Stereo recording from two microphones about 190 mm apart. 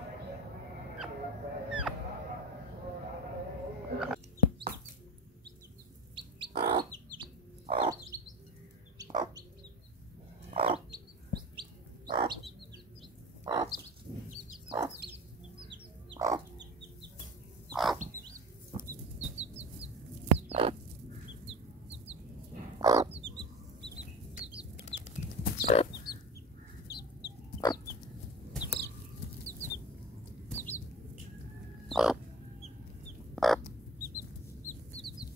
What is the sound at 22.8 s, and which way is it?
Crow, 20° right (ahead or behind).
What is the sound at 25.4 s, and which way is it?
Livestock, 50° left (ahead or behind).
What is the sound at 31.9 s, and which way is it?
Grunt, centre (ahead or behind).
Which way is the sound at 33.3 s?
Centre (ahead or behind).